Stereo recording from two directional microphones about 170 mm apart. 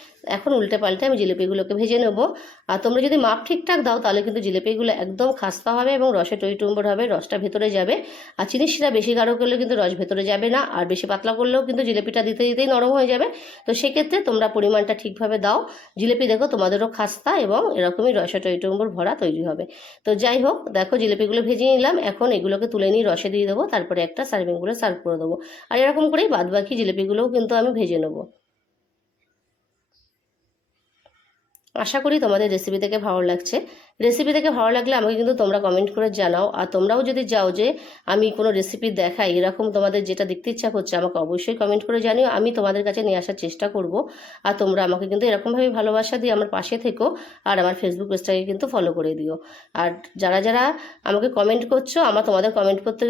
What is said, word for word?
এখন উল্টে পাল্টে আমি জিলিপিগুলোকে ভেজে নেব। আর তোমরা যদি মাপ ঠিকঠাক দাও তাহলে কিন্তু জিলিপিগুলো একদম খাস্তা হবে এবং রসে টইটুম্বর হবে, রসটা ভেতরে যাবে। আর চিনির শিরা বেশি গাঢ় করলে কিন্তু রস ভেতরে যাবে না, আর বেশি পাতলা করলেও কিন্তু জিলিপিটা দিতে দিতেই নরম হয়ে যাবে। তো সেক্ষেত্রে তোমরা পরিমাণটা ঠিকভাবে দাও। জিলিপি দেখো তোমাদেরও খাস্তা এবং এরকমই রসে টইটুম্বর ভরা তৈরি হবে। তো যাই হোক, দেখো জিলিপিগুলো ভেজে নিলাম। এখন এগুলোকে তুলে নিয়ে রসে দিয়ে দেবো, তারপরে একটা সার্ভিং করে সার্ভ করে দেবো। আর এরকম করেই বাদবাকি জিলিপিগুলোও কিন্তু আমি ভেজে নেবো। আশা করি তোমাদের রেসিপি থেকে ভালো লাগছে। রেসিপি থেকে ভালো লাগলে আমাকে কিন্তু তোমরা কমেন্ট করে জানাও। আর তোমরাও যদি যাও যে আমি কোনো রেসিপি দেখাই এরকম তোমাদের যেটা দেখতে ইচ্ছা করছে আমাকে অবশ্যই কমেন্ট করে জানিও, আমি তোমাদের কাছে নিয়ে আসার চেষ্টা করব। আর তোমরা আমাকে কিন্তু এরকমভাবে ভালোবাসা দিয়ে আমার পাশে থেকো, আর আমার ফেসবুক পেজটাকে কিন্তু ফলো করে দিও। আর যারা যারা আমাকে কমেন্ট করছো, আমার তোমাদের কমেন্ট করতে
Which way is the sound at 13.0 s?
5° left (ahead or behind).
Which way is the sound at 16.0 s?
30° right (ahead or behind).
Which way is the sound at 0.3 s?
5° left (ahead or behind).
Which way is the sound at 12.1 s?
30° right (ahead or behind).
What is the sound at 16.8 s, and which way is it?
Speech, 5° left (ahead or behind).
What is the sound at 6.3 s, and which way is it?
Speech, 5° left (ahead or behind).